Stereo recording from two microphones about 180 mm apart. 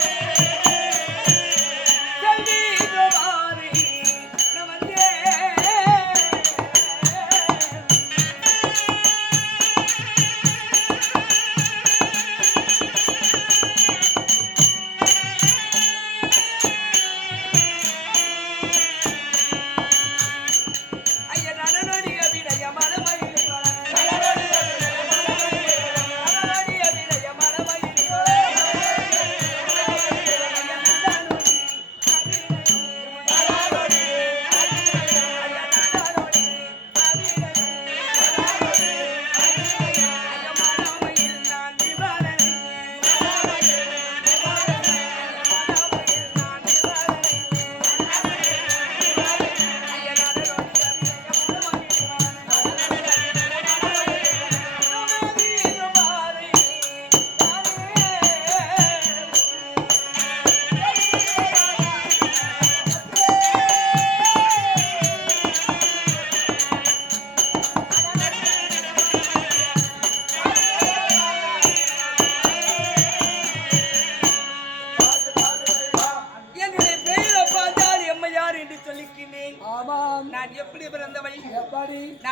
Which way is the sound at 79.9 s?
25° left (ahead or behind).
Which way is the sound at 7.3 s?
Centre (ahead or behind).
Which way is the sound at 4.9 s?
Centre (ahead or behind).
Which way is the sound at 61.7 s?
Centre (ahead or behind).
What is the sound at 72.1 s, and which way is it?
Music, centre (ahead or behind).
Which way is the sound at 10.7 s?
5° right (ahead or behind).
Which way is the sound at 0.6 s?
Centre (ahead or behind).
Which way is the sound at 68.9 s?
Centre (ahead or behind).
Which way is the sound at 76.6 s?
Centre (ahead or behind).